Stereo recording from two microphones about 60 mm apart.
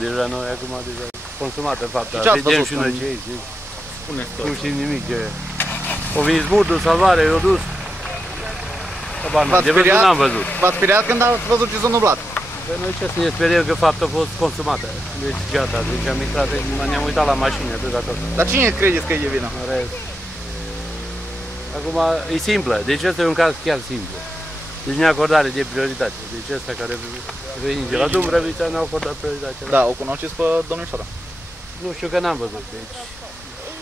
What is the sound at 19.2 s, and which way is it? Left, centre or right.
Speech, centre.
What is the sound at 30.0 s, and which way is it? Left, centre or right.
Speech, right.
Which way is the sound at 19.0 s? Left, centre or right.
Right.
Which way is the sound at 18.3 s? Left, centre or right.
Right.